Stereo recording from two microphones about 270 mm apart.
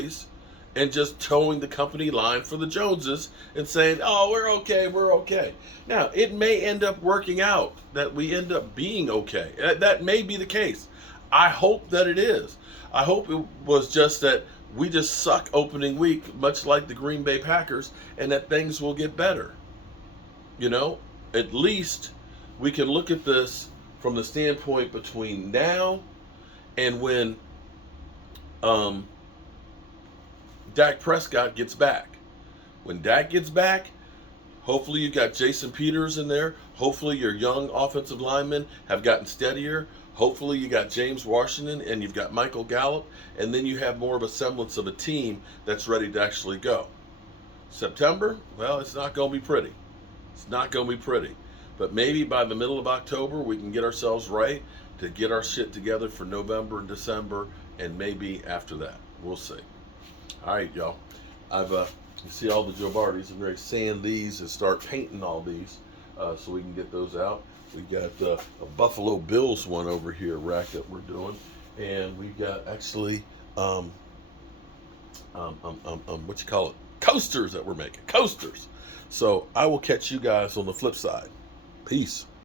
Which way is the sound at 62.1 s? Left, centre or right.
Centre.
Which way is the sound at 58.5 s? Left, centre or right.
Centre.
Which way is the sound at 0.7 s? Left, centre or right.
Centre.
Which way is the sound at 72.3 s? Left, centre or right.
Centre.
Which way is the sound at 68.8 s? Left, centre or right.
Centre.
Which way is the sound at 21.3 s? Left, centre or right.
Centre.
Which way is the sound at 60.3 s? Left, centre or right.
Centre.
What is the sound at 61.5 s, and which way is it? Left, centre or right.
A man's voice, centre.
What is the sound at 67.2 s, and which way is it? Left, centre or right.
Speech, centre.